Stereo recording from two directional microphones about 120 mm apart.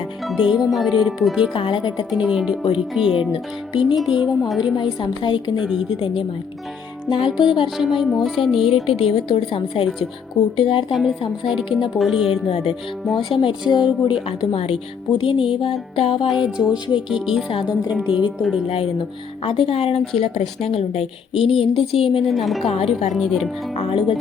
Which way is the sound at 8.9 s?
50° left (ahead or behind).